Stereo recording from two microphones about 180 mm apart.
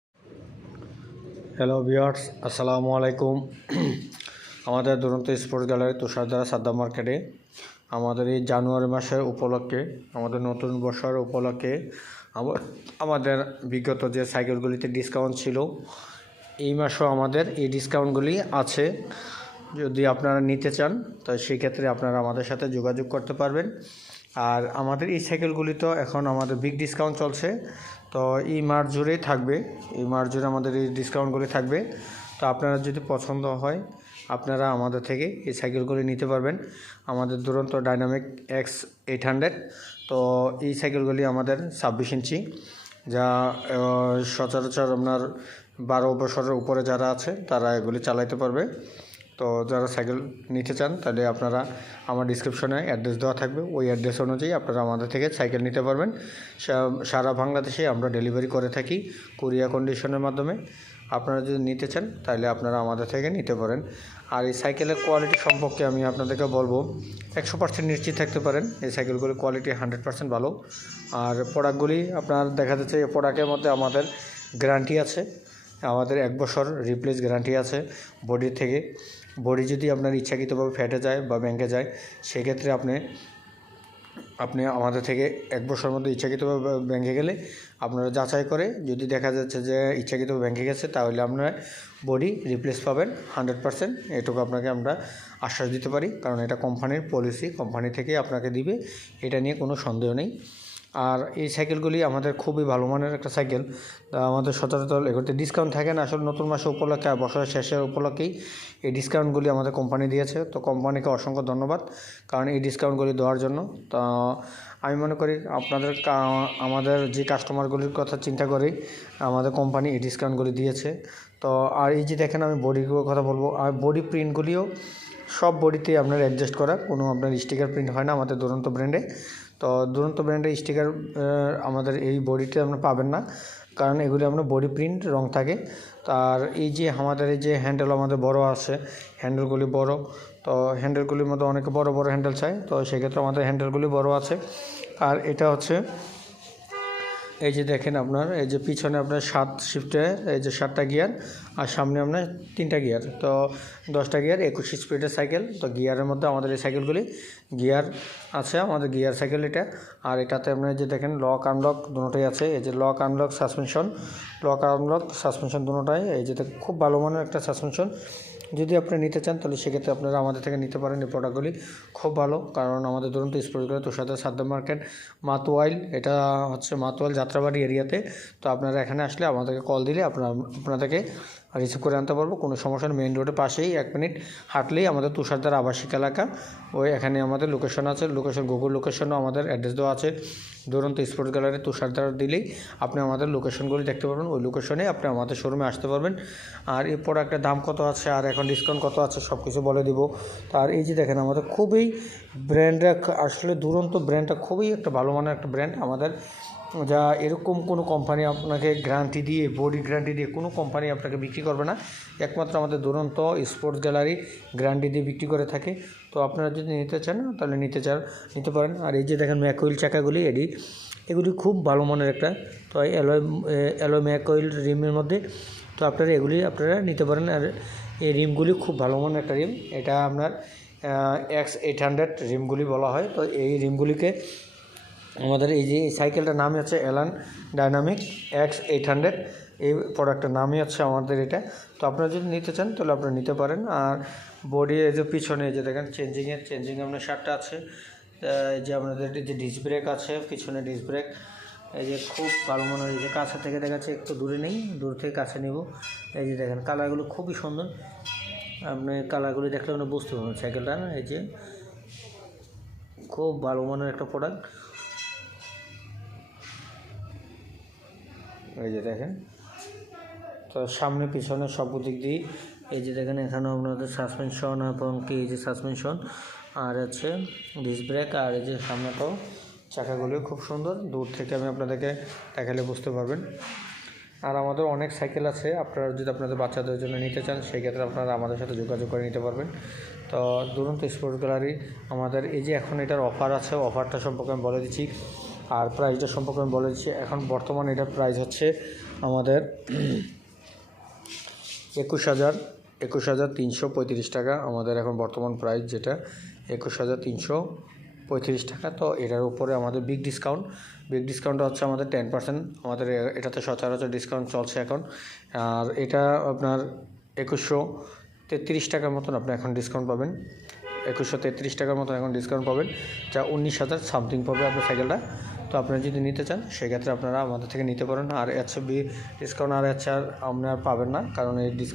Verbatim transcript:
Hello viewers, আসসালামু আলাইকুম। আমাদের দুরন্ত স্পোর্টস গ্যালারি তুষারধারা সাদ্দাম মার্কেটে আমাদের এই জানুয়ারি মাসের উপলক্ষে, আমাদের নতুন বছর উপলক্ষে আমাদের বিগত যে সাইকেলগুলিতে ডিসকাউন্ট ছিল, এই মাসেও আমাদের এই ডিসকাউন্টগুলি আছে। যদি আপনারা নিতে চান তো সেই ক্ষেত্রে আপনারা আমাদের সাথে যোগাযোগ করতে পারবেন। আর আমাদের এই সাইকেলগুলি তো এখন আমাদের বিগ ডিসকাউন্ট চলছে, তো এই মাস জুড়েই থাকবে, এই মাস জুড়ে আমাদের এই ডিসকাউন্টগুলি থাকবে। তো আপনারা যদি পছন্দ হয় আপনারা আমাদের থেকে এই সাইকেলগুলি নিতে পারবেন। আমাদের দুরন্ত ডাইনামিক এক্স এইট হান্ড্রেড, তো এই সাইকেলগুলি আমাদের ছাব্বিশ ইঞ্চি, যা সচরাচর আপনার বারো বছরের উপরে যারা আছে তারা এগুলি চালাইতে পারবে। তো যারা সাইকেল নিতে চান তাহলে আপনারা আমার ডিসক্রিপশনে অ্যাড্রেস দেওয়া থাকবে, ওই অ্যাড্রেস অনুযায়ী আপনারা আমাদের থেকে সাইকেল নিতে পারবেন। সারা বাংলাদেশে আমরা ডেলিভারি করে থাকি কুরিয়ার কন্ডিশনের মাধ্যমে। আপনারা যদি নিতে চান তাহলে আপনারা আমাদের থেকে নিতে পারেন। আর এই সাইকেলের কোয়ালিটি সম্পর্কে আমি আপনাদেরকে বলবো, একশো পার্সেন্ট নিশ্চিত থাকতে পারেন এই সাইকেলগুলির কোয়ালিটি হান্ড্রেড পার্সেন্ট ভালো। আর প্রোডাক্টগুলি আপনার দেখা যাচ্ছে এই প্রোডাক্টের মধ্যে আমাদের গ্যারান্টি আছে, আমাদের এক বছর রিপ্লেস গ্যারান্টি আছে বডির থেকে। বডি যদি আপনার ইচ্ছাকৃতভাবে ফেটে যায় বা ব্যাংকে যায়, সেক্ষেত্রে আপনি আপনি আমাদের থেকে এক বছরের মধ্যে ইচ্ছাকৃতভাবে ব্যাংকে গেলে আপনারা যাচাই করে যদি দেখা যাচ্ছে যে ইচ্ছাকৃতভাবে ব্যাংকে গেছে, তাহলে আপনারা বডি রিপ্লেস পাবেন হান্ড্রেড পার্সেন্ট। এটুকু আপনাকে আমরা আশ্বাস দিতে পারি, কারণ এটা কোম্পানির পলিসি, কোম্পানি থেকে আপনাকে দিবে, এটা নিয়ে কোনো সন্দেহ নেই। আর এই সাইকেলগুলি আমাদের খুবই ভালো মানের একটা সাইকেল। আমাদের সচরাচর এগুলোতে ডিসকাউন্ট থাকে না, আসলে নতুন মাসে উপলক্ষে আর বছরের শেষের উপলক্ষেই এই ডিসকাউন্টগুলি আমাদের কোম্পানি দিয়েছে। তো কোম্পানিকে অসংখ্য ধন্যবাদ, কারণ এই ডিসকাউন্টগুলি দেওয়ার জন্য। তো আমি মনে করি আপনাদের আমাদের যে কাস্টমারগুলির কথা চিন্তা করেই আমাদের কোম্পানি এই ডিসকাউন্টগুলি দিয়েছে। তো আর এই যে দেখেন, আমি বডিগুলোর কথা বলবো, আর বডি প্রিন্টগুলিও সব বডিতে আপনার অ্যাডজাস্ট করা, কোনো আপনার স্টিকার প্রিন্ট হয় না আমাদের দুরন্ত ব্র্যান্ডে। তো দুরন্ত ব্র্যান্ডের স্টিকার আমাদের এই বডিতে আপনার পাবেন না, কারণ এগুলি আপনার বডি প্রিন্ট রং থাকে। তার এই যে আমাদের এই যে হ্যান্ডেল আমাদের বড় আছে, হ্যান্ডেলগুলি বড়, তো হ্যান্ডেলগুলির মধ্যে অনেকে বড় বড় হ্যান্ডেল চায়, তো সেক্ষেত্রে আমাদের হ্যান্ডেলগুলি বড় আছে। আর এটা হচ্ছে এই যে দেখেন আপনার এই যে পিছনে আপনার সাত শিফটে এই যে সাতটা গিয়ার, আর সামনে আপনার তিনটা গিয়ার, তো দশটা গিয়ার, একুশ স্পিডের সাইকেল। তো গিয়ারের মধ্যে আমাদের এই সাইকেলগুলি গিয়ার আছে, আমাদের গিয়ার সাইকেল এটা। আর এটাতে আপনার যে দেখেন লক আনলক দুটোই আছে, এই যে lock unlock suspension, lock unlock suspension দুটোটাই, এই যে খুব ভালো মানের একটা সাসপেনশন। যদি আপনি নিতে চান তাহলে সেক্ষেত্রে আপনারা আমাদের থেকে নিতে পারেন। এই প্রোডাক্টগুলি খুব ভালো, কারণ আমাদের দুরন্ত স্পোর্টসগুলো তোষাদের সাদ্দাম মার্কেট মাতোয়াইল, এটা হচ্ছে মাতোয়াইল যাত্রাবাড়ি এরিয়াতে। তো আপনারা এখানে আসলে আমাদেরকে কল দিলে আপনারা আপনাদেরকে রিসিভ করে আনতে পারবো, কোনো সমস্যা নেই। মেইন রোডের পাশেই এক মিনিট হাঁটলেই আমাদের তুষারদার আবাসিক এলাকা, ওই এখানে আমাদের লোকেশন আছে, লোকেশন গুগল লোকেশনও আমাদের অ্যাড্রেস দেওয়া আছে। দুরন্ত স্পোর্টস গ্যালারি তুষারদার দিলেই আপনি আমাদের লোকেশনগুলি দেখতে পারবেন, ওই লোকেশনে আপনি আমাদের শোরুমে আসতে পারবেন। আর এই প্রোডাক্টের দাম কত আছে আর এখন ডিসকাউন্ট কত আছে সব কিছু বলে দিব। আর এই যে দেখেন আমাদের খুবই ব্র্যান্ডটা, আসলে দুরন্ত ব্র্যান্ডটা খুবই একটা ভালো মানের একটা ব্র্যান্ড আমাদের, যা এরকম কোনো কোম্পানি আপনাকে গ্যারান্টি দিয়ে বডি গ্যারান্টি দিয়ে কোনো কোম্পানি আপনাকে বিক্রি করবে না, একমাত্র আমাদের দুরন্ত স্পোর্টস গ্যালারি গ্যারান্টি দিয়ে বিক্রি করে থাকে। তো আপনারা যদি নিতে চান তাহলে নিতে চান নিতে পারেন। আর এই যে দেখেন ম্যাকওয়েল চাকাগুলি, এডি এগুলি খুব ভালো মানের একটা, তো অ্যালয় অ্যালয় ম্যাকওয়েল রিমের মধ্যে, তো আপনারা এগুলি আপনারা নিতে পারেন। আর এই রিমগুলি খুব ভালো মানের একটা রিম, এটা আপনার এক্স এইট হান্ড্রেড রিমগুলি বলা হয়। তো এই রিমগুলিকে আমাদের এই যে সাইকেলটার নামই হচ্ছে এলান ডাইনামিক এক্স এইট হান্ড্রেড, এই প্রোডাক্টের নামই হচ্ছে আমাদের এটা। তো আপনারা যদি নিতে চান তাহলে আপনারা নিতে পারেন। আর বডি এই যে পিছনে যে দেখেন চেঞ্জিংয়ের চেঞ্জিং আপনার শার্টটা আছে, এই যে আপনাদের যে ডিস্ক ব্রেক আছে, পিছনে ডিস্ক ব্রেক, এই যে খুব ভালো মনে হয়। এই যে কাছে থেকে দেখাচ্ছে, একটু দূরে নেই, দূর থেকে কাছে নেব। এই যে দেখেন কালারগুলো খুবই সুন্দর, আপনি কালারগুলি দেখলে আপনি বুঝতে পারবেন সাইকেলটা, এই যে খুব ভালো মানের একটা প্রোডাক্ট। এই যে দেখেন, তো সামনে পিছনে সব দিক দিয়ে এই যে দেখেন এখানে আপনাদের সাসপেনশন এবং কি এই যে সাসপেনশন আর হচ্ছে ডিস্ক ব্রেক, আর এই যে সামনেটাও চাকাগুলিও খুব সুন্দর, দূর থেকে আমি আপনাদেরকে দেখালে বুঝতে পারবেন। আর আমাদের অনেক সাইকেল আছে, আপনারা যদি আপনাদের বাচ্চাদের জন্য নিতে চান সেই ক্ষেত্রে আপনারা আমাদের সাথে যোগাযোগ করে নিতে পারবেন। তো দুরন্ত স্পোর্টস গ্যালারি আমাদের এই যে এখন এটার অফার আছে, অফারটা সম্পর্কে আমি বলে দিচ্ছি আর প্রাইসটা সম্পর্কে আমি বলে দিচ্ছি। এখন বর্তমানে এটার প্রাইস হচ্ছে আমাদের একুশ হাজার একুশ হাজার তিনশো পঁয়ত্রিশ টাকা আমাদের এখন বর্তমান প্রাইস, যেটা একুশ হাজার তিনশো পঁয়ত্রিশ টাকা। তো এটার উপরে আমাদের বিগ ডিসকাউন্ট বিগ ডিসকাউন্টটা হচ্ছে আমাদের টেন পার্সেন্ট, আমাদের এটাতে সচরাচর ডিসকাউন্ট চলছে এখন। আর এটা আপনার একুশশো তেত্রিশ টাকার মতন আপনি এখন ডিসকাউন্ট পাবেন, একুশশো তেত্রিশ টাকার মতন এখন ডিসকাউন্ট পাবেন, যা উনিশ হাজার সামথিং পাবে আপনার সাইকেলটা। তো আপনারা যদি নিতে চান সেক্ষেত্রে আপনারা আমাদের থেকে নিতে পারেন। আর এর চেয়ে ডিসকাউন্ট আর এর চেয়ে আপনারা পাবেন না, কারণ এই ডিসকাউন্ট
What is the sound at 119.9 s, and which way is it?
Speech, 20° right (ahead or behind).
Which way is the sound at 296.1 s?
20° right (ahead or behind).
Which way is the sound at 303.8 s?
25° right (ahead or behind).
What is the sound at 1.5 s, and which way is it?
Speech, centre (ahead or behind).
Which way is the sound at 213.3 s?
10° right (ahead or behind).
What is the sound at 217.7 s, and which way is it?
Speech, 25° right (ahead or behind).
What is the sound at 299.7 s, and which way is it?
Speech, 45° right (ahead or behind).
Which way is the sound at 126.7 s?
10° right (ahead or behind).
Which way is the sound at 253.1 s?
10° right (ahead or behind).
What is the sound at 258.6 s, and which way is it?
Speech, 15° right (ahead or behind).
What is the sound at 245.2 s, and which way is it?
Speech, centre (ahead or behind).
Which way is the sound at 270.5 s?
15° right (ahead or behind).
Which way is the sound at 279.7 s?
15° right (ahead or behind).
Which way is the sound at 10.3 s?
Centre (ahead or behind).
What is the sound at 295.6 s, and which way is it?
Speech, 35° right (ahead or behind).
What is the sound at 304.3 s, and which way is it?
Speech, 5° right (ahead or behind).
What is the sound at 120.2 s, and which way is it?
Speech, centre (ahead or behind).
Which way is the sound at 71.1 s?
5° left (ahead or behind).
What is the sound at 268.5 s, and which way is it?
Speech, 15° right (ahead or behind).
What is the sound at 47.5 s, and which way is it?
Speech, centre (ahead or behind).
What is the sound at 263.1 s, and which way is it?
A man's voice, 20° right (ahead or behind).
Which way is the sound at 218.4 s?
40° right (ahead or behind).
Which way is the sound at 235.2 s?
30° right (ahead or behind).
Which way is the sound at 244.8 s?
10° right (ahead or behind).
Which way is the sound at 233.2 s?
25° right (ahead or behind).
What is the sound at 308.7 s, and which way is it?
Speech, 10° right (ahead or behind).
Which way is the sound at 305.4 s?
25° right (ahead or behind).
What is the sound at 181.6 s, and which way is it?
Speech, 25° right (ahead or behind).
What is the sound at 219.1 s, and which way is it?
Speech, 20° right (ahead or behind).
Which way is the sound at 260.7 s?
20° right (ahead or behind).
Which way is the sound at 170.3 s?
20° right (ahead or behind).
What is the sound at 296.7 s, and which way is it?
Speech, 35° right (ahead or behind).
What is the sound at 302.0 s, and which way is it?
A man's voice, 5° right (ahead or behind).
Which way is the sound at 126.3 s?
25° right (ahead or behind).